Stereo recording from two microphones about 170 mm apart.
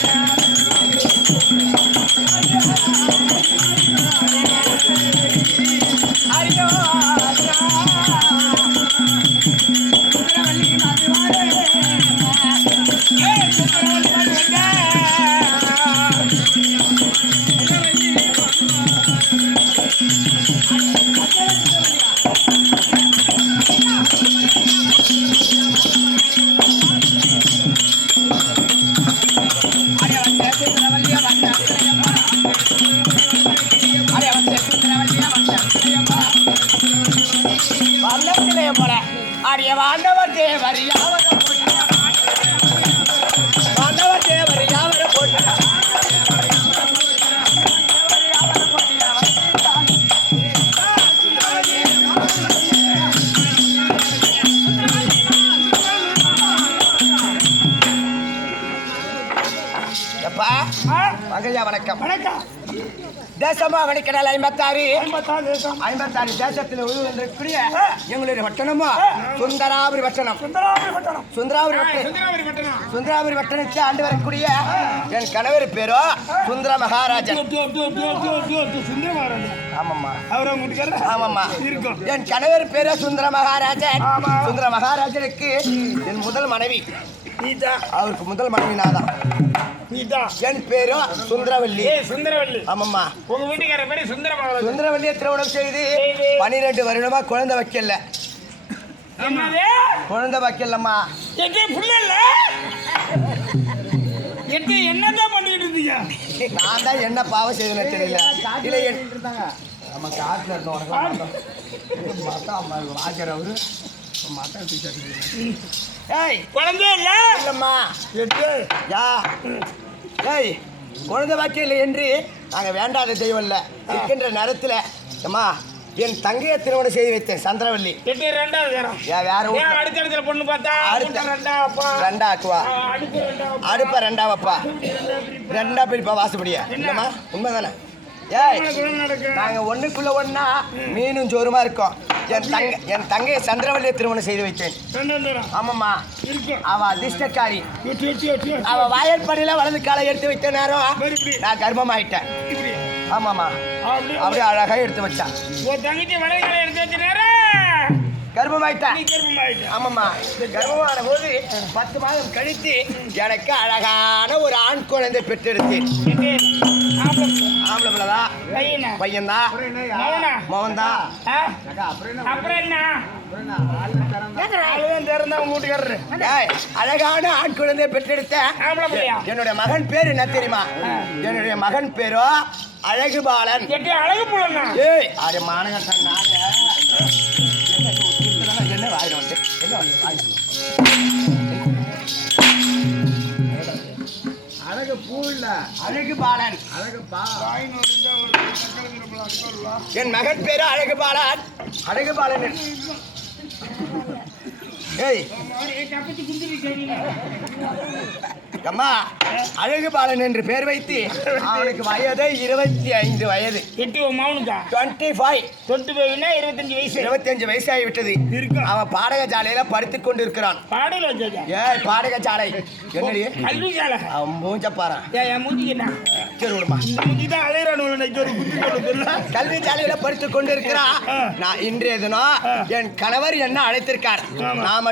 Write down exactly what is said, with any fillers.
வாண்டவர் தேவர் யாவர வாண்டவர் தேவர் யாவர போட்ட வணக்கம் வணக்கம் தேசமா வணிக்கடல் ஐம்பத்தாறு ஐம்பத்தாறு தேசத்தில் உருவென்றக்கூடிய எங்களுடைய பட்டணமா சுந்தராபுரி பட்டணம் சுந்தராபுரி பட்டணம் சுந்தராபுரி பட்டணத்தை ஆண்டு வரக்கூடிய என் கணவர் பேரோ சுந்தர மகாராஜன். ஆமாம்மா ஆமாம்மா என் கணவர் பேரோ சுந்தர மகாராஜன். சுந்தர மகாராஜனுக்கு என் முதல் மனைவி அவருக்கு முதல் மனைவி நாதான். என் பேரோ சுந்தரவல்லி. சுந்தரவல்லி ஆமாம்மா. உங்க வீட்டுக்கார பேரு சுந்தரவல்லி. சுந்தரவல்லியை திருமணம் செய்து பனிரெண்டு வருடமா குழந்தை வைக்கல. குழந்தை வைக்கலம்மா. என்னதான் பண்ணிட்டு இருந்தீங்க? நான் தான் என்ன பாவம் செய்யணும் தெரியல. இல்லை நம்ம காட்டுல இருந்தோம் ஆச்சரவரு குழந்தை இல்ல இல்லம்மா. ஏய் குழந்தை பாக்கியம் இல்லை என்று நாங்கள் வேண்டாத தெய்வம் இல்லை. இருக்கின்ற நேரத்தில் அம்மா என் தங்கையை திருமணம் செய்து வைத்தேன் சந்திரவல்லி. ரெண்டாவது வேற பொண்ணு பார்த்தா ரெண்டா ஆக்குவா அடுப்பா ரெண்டா வைப்பா ரெண்டா பிரிப்பா வாசப்படியா இல்லைம்மா உண்மைதானே? ஏய் நாங்கள் ஒன்றுக்குள்ள ஒன்றா மீனும் ஜோருமா இருக்கோம். என் தங்க என் தங்கையை சந்திரவல்லியை திருமணம் செய்து வைத்தேன். ஆமாம்மா அவ அதிர்ஷ்டக்காரி. அவ வாயற்படியில வலது காலை எடுத்து வைத்த நேரம் நான் கர்ப்பம் ஆயிட்டேன். ஆமாம்மா அப்படியே அழகா எடுத்து வச்சான். கர்ப்பமாயிட்டேன். ஆமாம்மா கர்ப்பமான போது பத்து மாதம் கழித்து எனக்கு அழகான ஒரு ஆண் குழந்தை பெற்றெடுத்தேன். ஆம்பளை பிள்ளைதான் பையன்தான் மகன்தான். அழகான ஆண் குழந்தையை பெற்றெடுத்த என்னுடைய மகன் பேரு என்ன தெரியுமா? என்னுடைய மகன் பேரோ அழகு பாலன். அழகு பாலன் ஏய் அது மாநகரத்தான் என்ன வாயில வந்து அழகு பூ இல்ல அழகு பாலன். அழகு என் மகன் பேரு அழகு பாலன். அழகு பாலன் ஏய் அம்மா அழகு பாலன் என்று பேர் வைத்து அவனுக்கு வயது இருபத்தி ஐந்து வயது. டுவெண்ட்டி ஃபைவ் டுவெண்ட்டி ஃபைவ்னா இருபத்தஞ்சு வயசு இருபத்தஞ்சு வயசு ஆகிவிட்டது. அவன் பாடக சாலையில படுத்துக் கொண்டு இருக்கிறான். ஏய் பாடக சாலை என்னடி அவன் மூஞ்ச பாரு. கல்வி சாலையில படுத்துக் கொண்டு இருக்கிறான். நான் இன்றைய தினம் என் கணவர் என்ன அழைத்திருக்கார். நாம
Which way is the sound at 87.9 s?
20° left (ahead or behind).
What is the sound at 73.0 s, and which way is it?
Speech, 15° left (ahead or behind).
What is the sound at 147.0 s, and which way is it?
Chopping, 5° left (ahead or behind).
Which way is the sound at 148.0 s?
40° left (ahead or behind).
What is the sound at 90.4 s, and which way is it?
A man's voice, 25° left (ahead or behind).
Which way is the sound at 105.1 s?
30° left (ahead or behind).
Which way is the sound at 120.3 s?
15° left (ahead or behind).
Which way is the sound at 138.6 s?
55° left (ahead or behind).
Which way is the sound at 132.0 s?
10° right (ahead or behind).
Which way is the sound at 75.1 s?
Centre (ahead or behind).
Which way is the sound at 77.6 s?
25° left (ahead or behind).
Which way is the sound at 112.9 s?
5° right (ahead or behind).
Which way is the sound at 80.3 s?
20° left (ahead or behind).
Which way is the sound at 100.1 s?
5° right (ahead or behind).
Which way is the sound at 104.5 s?
25° left (ahead or behind).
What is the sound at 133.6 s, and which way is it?
A man's voice, centre (ahead or behind).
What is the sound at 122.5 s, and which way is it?
A man's voice, 25° left (ahead or behind).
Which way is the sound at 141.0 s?
5° left (ahead or behind).